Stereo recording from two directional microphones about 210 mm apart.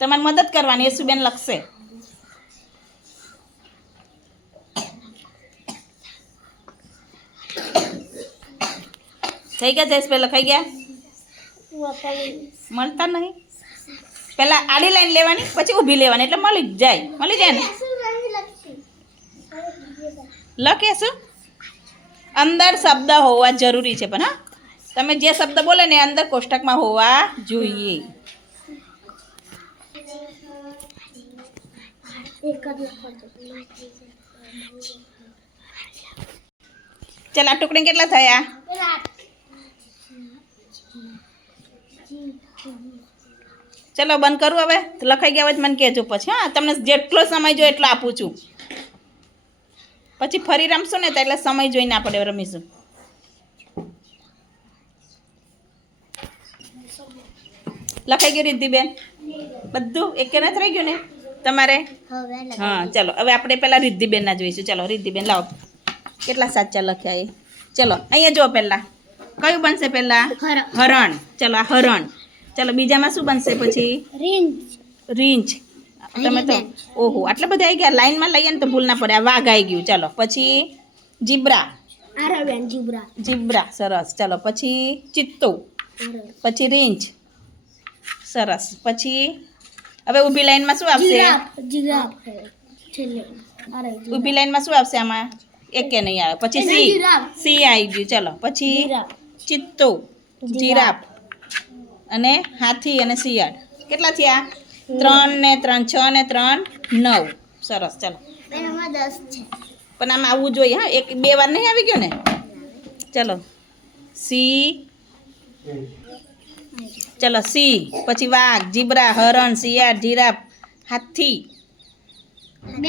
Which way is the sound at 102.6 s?
20° left (ahead or behind).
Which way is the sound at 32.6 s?
50° right (ahead or behind).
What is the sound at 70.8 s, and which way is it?
Speech, centre (ahead or behind).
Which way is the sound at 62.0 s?
15° left (ahead or behind).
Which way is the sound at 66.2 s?
15° right (ahead or behind).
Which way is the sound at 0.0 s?
10° left (ahead or behind).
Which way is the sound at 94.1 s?
Centre (ahead or behind).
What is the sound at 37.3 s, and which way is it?
A woman's voice, 5° left (ahead or behind).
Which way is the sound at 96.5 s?
35° right (ahead or behind).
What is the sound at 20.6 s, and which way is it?
A woman's voice, centre (ahead or behind).